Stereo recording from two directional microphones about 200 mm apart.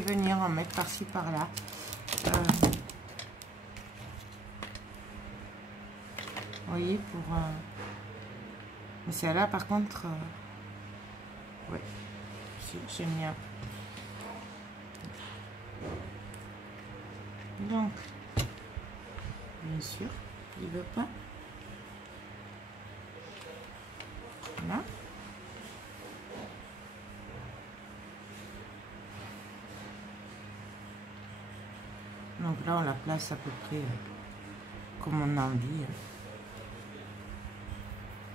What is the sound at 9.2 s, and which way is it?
Speech, 15° right (ahead or behind).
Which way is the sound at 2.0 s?
30° right (ahead or behind).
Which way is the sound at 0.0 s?
15° right (ahead or behind).